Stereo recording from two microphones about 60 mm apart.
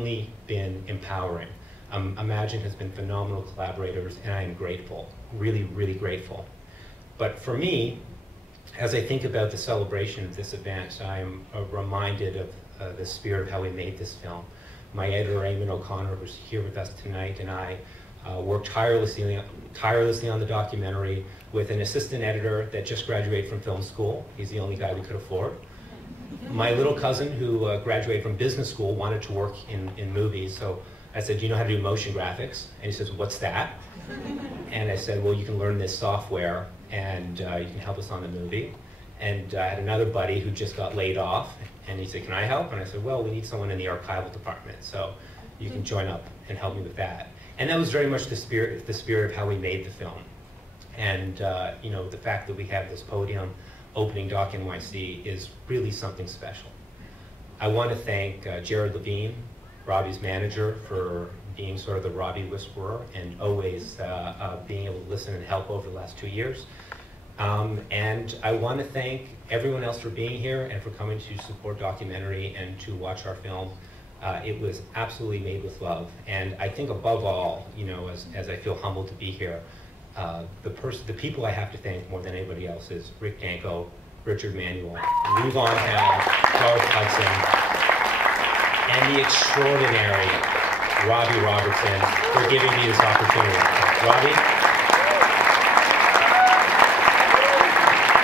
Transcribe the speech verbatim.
been empowering. Um, Imagine has been phenomenal collaborators, and I am grateful, really, really grateful. But for me, as I think about the celebration of this event, I am uh, reminded of uh, the spirit of how we made this film. My editor, Eamon O'Connor, who's here with us tonight, and I uh, worked tirelessly, tirelessly on the documentary with an assistant editor that just graduated from film school. He's the only guy we could afford. My little cousin, who uh, graduated from business school, wanted to work in, in movies, so I said, do you know how to do motion graphics? And he says, what's that? And I said, well, you can learn this software, and uh, you can help us on the movie. And uh, I had another buddy who just got laid off, and he said, can I help? And I said, well, we need someone in the archival department, so you can join up and help me with that. And that was very much the spirit, the spirit of how we made the film. And uh, you know, the fact that we have this podium opening Doc N Y C is really something special. I want to thank uh, Jared Levine, Robbie's manager, for being sort of the Robbie whisperer and always uh, uh, being able to listen and help over the last two years. Um, and I want to thank everyone else for being here and for coming to support Documentary and to watch our film. Uh, it was absolutely made with love. And I think above all, you know, as, as I feel humbled to be here, uh, the, person, the people I have to thank more than anybody else is Rick Danko, Richard Manuel, Lou Von Hell, Garth Hudson, and the extraordinary Robbie Robertson for giving me this opportunity. Robbie?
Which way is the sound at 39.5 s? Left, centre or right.
Right.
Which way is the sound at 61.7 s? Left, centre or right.
Right.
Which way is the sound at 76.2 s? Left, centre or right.
Right.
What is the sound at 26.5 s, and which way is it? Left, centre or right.
Speech, right.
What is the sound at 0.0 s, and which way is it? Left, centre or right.
Speech, right.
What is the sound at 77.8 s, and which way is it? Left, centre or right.
Speech, right.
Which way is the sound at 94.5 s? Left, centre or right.
Right.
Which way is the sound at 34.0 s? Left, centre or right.
Right.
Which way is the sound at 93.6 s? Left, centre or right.
Right.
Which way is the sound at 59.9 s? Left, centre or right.
Right.